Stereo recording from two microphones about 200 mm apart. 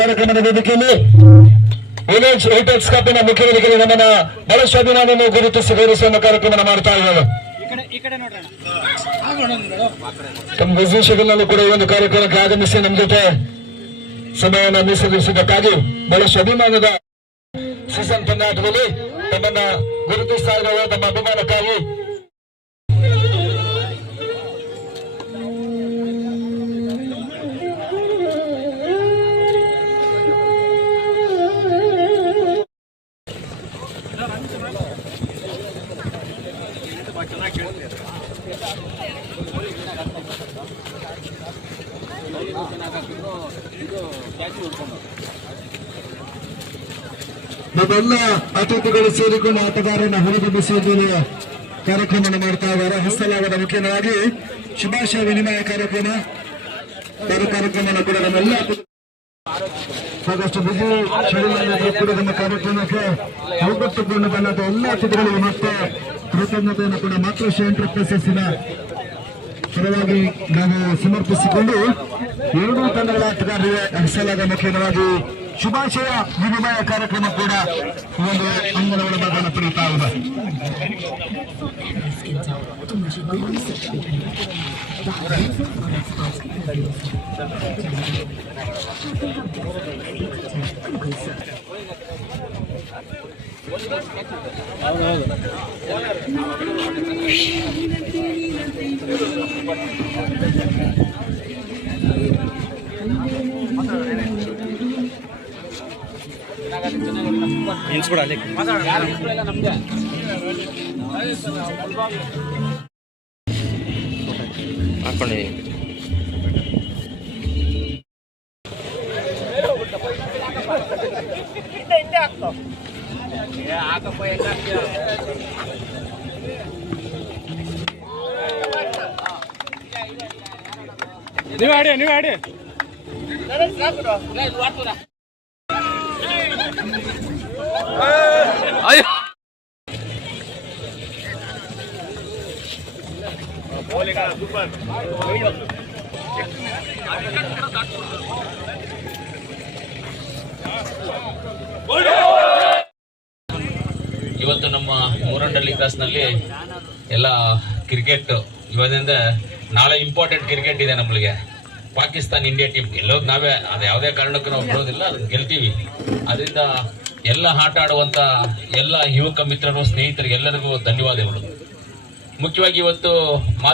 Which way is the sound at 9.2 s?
65° right (ahead or behind).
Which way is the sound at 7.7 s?
45° right (ahead or behind).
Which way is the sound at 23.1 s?
65° right (ahead or behind).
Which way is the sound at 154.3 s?
55° right (ahead or behind).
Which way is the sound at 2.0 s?
65° right (ahead or behind).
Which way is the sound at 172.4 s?
60° right (ahead or behind).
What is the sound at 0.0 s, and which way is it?
A man's voice, 65° right (ahead or behind).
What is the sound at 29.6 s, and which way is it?
Music, 55° right (ahead or behind).